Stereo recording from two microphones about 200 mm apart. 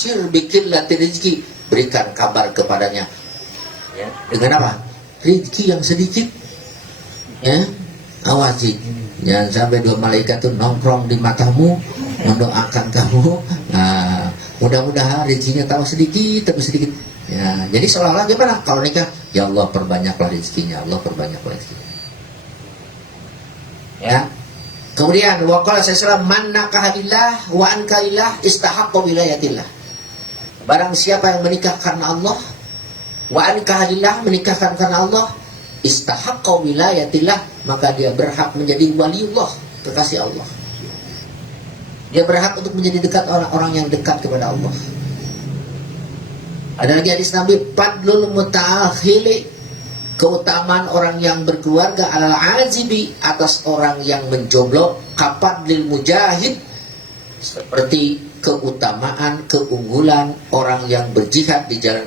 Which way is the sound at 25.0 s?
55° right (ahead or behind).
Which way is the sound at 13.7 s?
55° right (ahead or behind).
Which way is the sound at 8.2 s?
55° right (ahead or behind).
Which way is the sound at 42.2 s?
55° right (ahead or behind).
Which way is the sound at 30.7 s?
55° right (ahead or behind).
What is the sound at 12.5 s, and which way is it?
Speech, 55° right (ahead or behind).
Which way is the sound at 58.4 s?
55° right (ahead or behind).